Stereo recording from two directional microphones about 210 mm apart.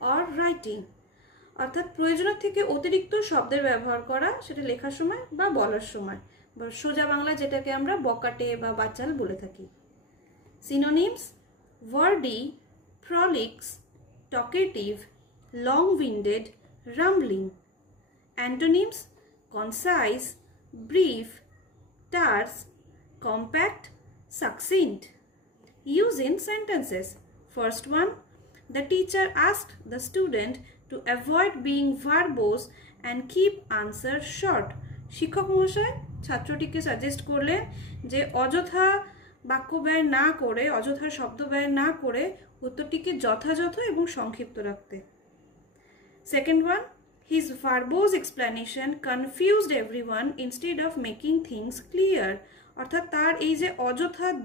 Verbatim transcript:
or writing অর্থাৎ প্রয়োজনের থেকে অতিরিক্ত শব্দের ব্যবহার করা সেটা লেখার সময় বা বলার সময় বা সোজা বাংলা যেটাকে আমরা বকাটে বা বাচাল বলে থাকি synonyms wordy prolix talkative long-winded rambling antonyms concise brief terse compact succinct use in sentences first one the teacher asked the student to avoid being verbose and keep answer short শিক্ষক মহাশয় ছাত্রটিকে সাজেস্ট করলেন যে অযথা বাক্য ব্যয় না করে অযথা শব্দ ব্যয় না করে উত্তরটিকে যথাযথ এবং সংক্ষিপ্ত রাখতে second one his verbose explanation confused everyone instead of making things clear অর্থাৎ তার এই যে অযথা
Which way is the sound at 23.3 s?
55° left (ahead or behind).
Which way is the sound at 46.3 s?
55° left (ahead or behind).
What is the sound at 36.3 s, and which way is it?
A woman's voice, 55° left (ahead or behind).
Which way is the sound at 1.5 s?
50° left (ahead or behind).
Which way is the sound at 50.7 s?
55° left (ahead or behind).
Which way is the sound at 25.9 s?
55° left (ahead or behind).